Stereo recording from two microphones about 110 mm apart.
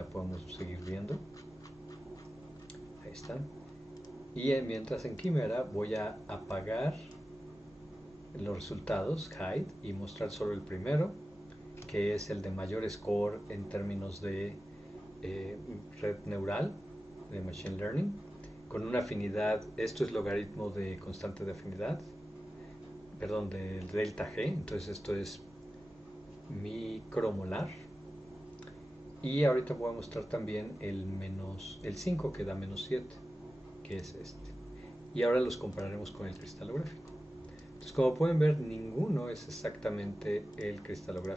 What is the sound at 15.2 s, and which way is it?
Speech, 5° left (ahead or behind).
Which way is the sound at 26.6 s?
5° left (ahead or behind).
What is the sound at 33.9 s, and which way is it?
Speech, centre (ahead or behind).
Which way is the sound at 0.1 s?
30° left (ahead or behind).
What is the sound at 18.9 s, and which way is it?
Speech, centre (ahead or behind).